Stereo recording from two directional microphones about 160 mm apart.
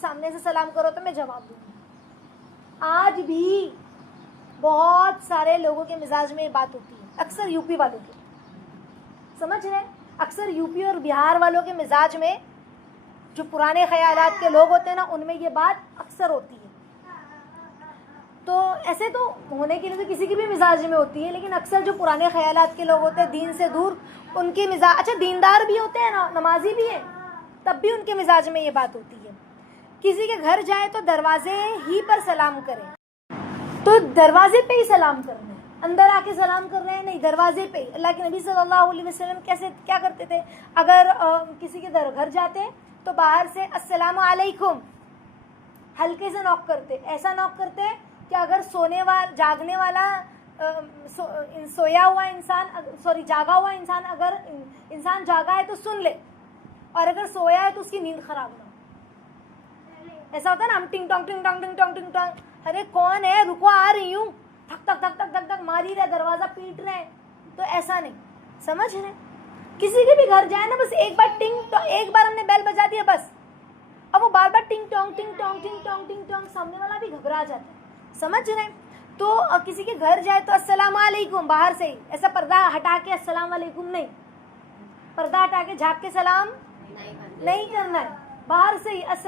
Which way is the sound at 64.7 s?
15° left (ahead or behind).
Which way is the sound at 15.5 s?
15° left (ahead or behind).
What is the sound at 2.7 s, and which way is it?
A woman's voice, 20° left (ahead or behind).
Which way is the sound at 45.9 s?
15° left (ahead or behind).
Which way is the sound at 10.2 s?
15° left (ahead or behind).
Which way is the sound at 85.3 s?
10° left (ahead or behind).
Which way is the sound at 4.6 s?
10° left (ahead or behind).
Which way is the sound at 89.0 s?
10° left (ahead or behind).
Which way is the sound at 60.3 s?
10° left (ahead or behind).